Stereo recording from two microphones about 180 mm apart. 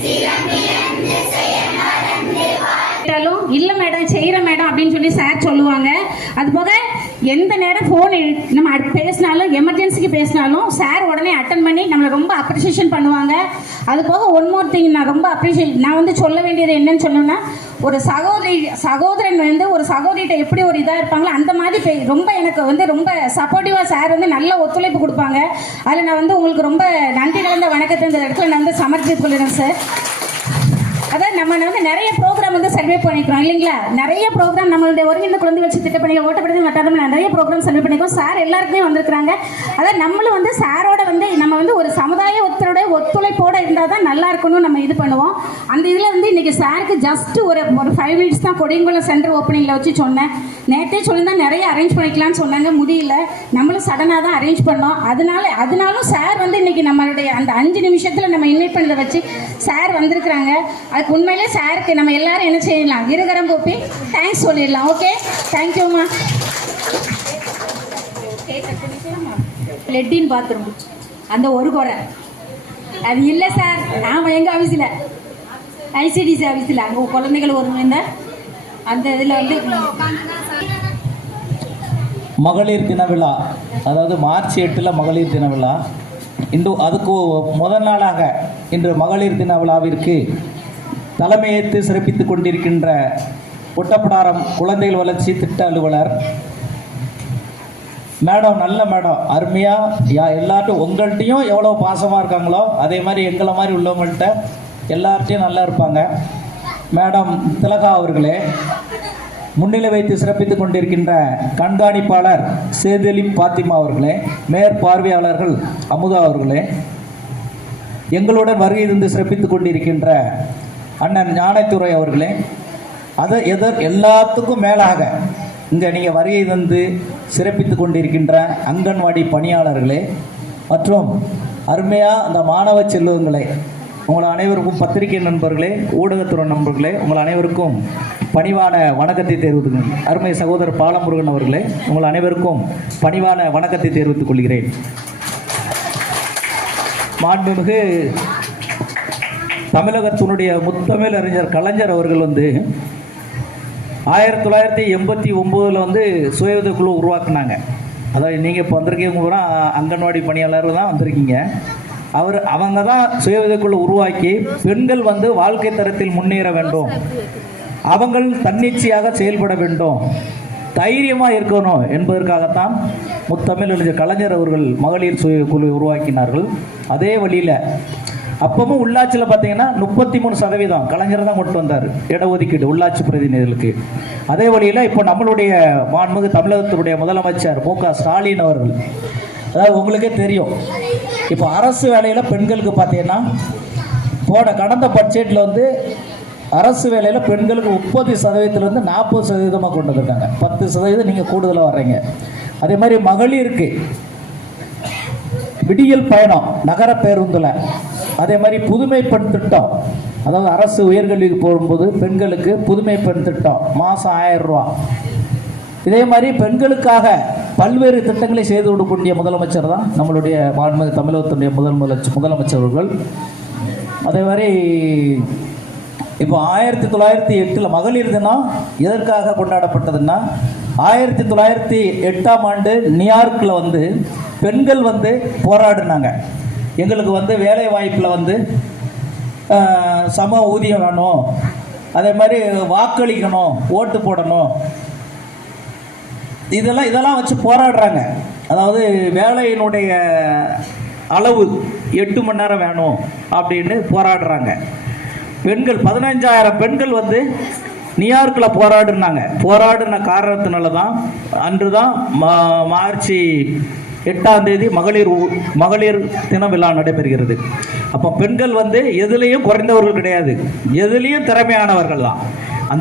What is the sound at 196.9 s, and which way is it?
A man's voice, 65° right (ahead or behind).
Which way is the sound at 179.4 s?
55° right (ahead or behind).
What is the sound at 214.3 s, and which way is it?
A man's voice, 30° right (ahead or behind).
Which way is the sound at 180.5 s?
55° right (ahead or behind).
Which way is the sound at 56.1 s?
60° right (ahead or behind).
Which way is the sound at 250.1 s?
50° right (ahead or behind).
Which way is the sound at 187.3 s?
35° right (ahead or behind).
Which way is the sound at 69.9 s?
45° right (ahead or behind).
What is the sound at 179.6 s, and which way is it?
Speech, 35° right (ahead or behind).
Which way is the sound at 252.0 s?
55° right (ahead or behind).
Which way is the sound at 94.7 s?
70° right (ahead or behind).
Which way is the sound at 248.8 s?
55° right (ahead or behind).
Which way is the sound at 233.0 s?
30° right (ahead or behind).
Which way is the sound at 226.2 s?
35° right (ahead or behind).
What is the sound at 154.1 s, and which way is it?
A man's voice, 50° right (ahead or behind).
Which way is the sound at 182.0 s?
50° right (ahead or behind).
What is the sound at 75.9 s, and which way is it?
A woman's voice, 55° right (ahead or behind).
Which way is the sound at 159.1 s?
50° right (ahead or behind).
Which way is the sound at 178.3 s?
35° right (ahead or behind).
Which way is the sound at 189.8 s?
70° right (ahead or behind).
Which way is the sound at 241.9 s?
65° right (ahead or behind).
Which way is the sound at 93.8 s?
40° right (ahead or behind).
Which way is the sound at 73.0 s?
50° right (ahead or behind).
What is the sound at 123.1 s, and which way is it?
A man's voice, 45° right (ahead or behind).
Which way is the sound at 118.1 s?
45° right (ahead or behind).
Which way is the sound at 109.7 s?
40° right (ahead or behind).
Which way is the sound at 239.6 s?
60° right (ahead or behind).